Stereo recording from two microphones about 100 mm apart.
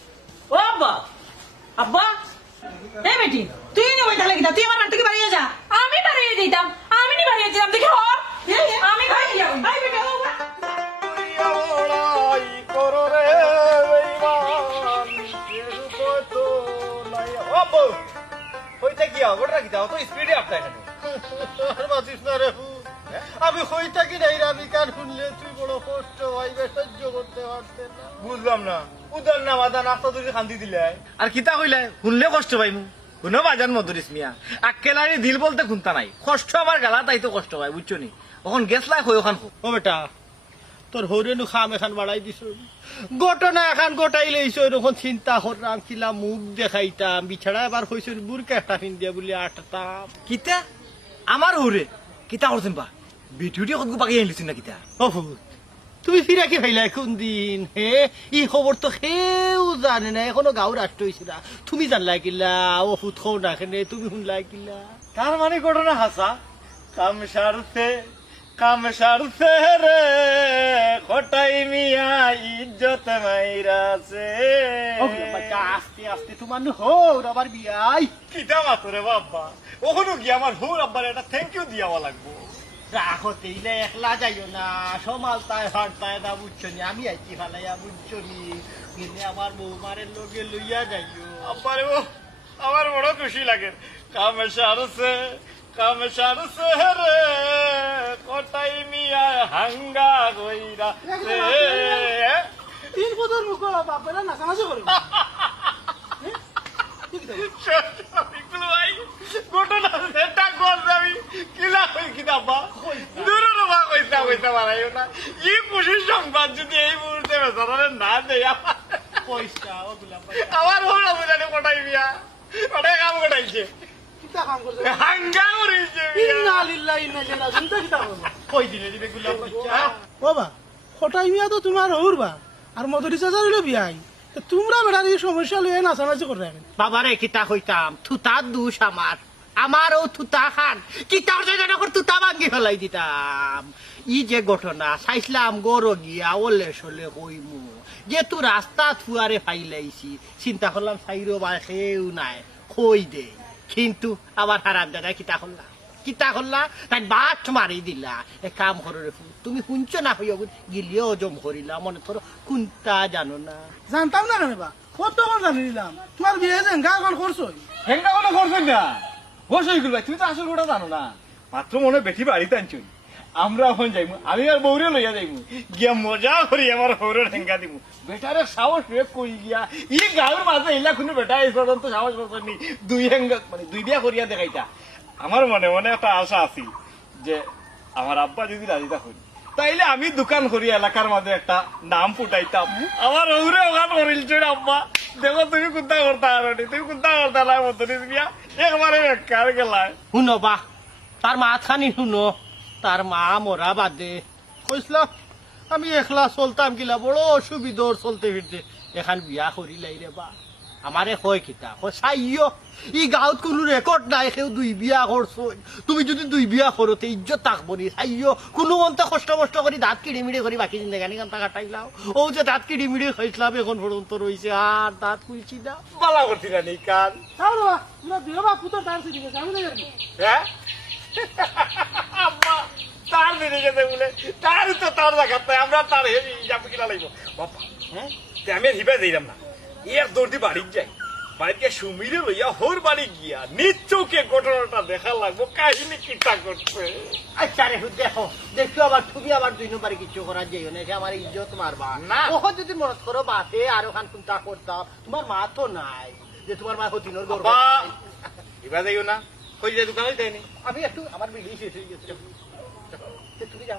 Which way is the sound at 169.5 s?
Centre (ahead or behind).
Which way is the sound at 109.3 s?
Centre (ahead or behind).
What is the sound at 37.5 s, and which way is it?
A man's voice, centre (ahead or behind).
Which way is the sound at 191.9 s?
Centre (ahead or behind).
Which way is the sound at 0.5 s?
15° left (ahead or behind).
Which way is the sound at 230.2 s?
Centre (ahead or behind).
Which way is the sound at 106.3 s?
Centre (ahead or behind).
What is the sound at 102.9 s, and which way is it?
Speech, centre (ahead or behind).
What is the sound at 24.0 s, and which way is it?
Music, centre (ahead or behind).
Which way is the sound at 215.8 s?
Centre (ahead or behind).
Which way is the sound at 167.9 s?
Centre (ahead or behind).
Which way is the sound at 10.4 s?
Centre (ahead or behind).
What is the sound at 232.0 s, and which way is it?
A man's voice, centre (ahead or behind).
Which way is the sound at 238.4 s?
Centre (ahead or behind).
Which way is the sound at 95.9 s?
Centre (ahead or behind).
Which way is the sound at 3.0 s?
5° left (ahead or behind).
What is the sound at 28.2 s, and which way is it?
A man's voice, 5° right (ahead or behind).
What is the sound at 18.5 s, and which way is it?
A man's voice, 5° right (ahead or behind).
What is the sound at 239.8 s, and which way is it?
A man's voice, centre (ahead or behind).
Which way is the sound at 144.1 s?
Centre (ahead or behind).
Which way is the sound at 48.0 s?
5° left (ahead or behind).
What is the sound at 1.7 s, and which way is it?
A woman's voice, 20° left (ahead or behind).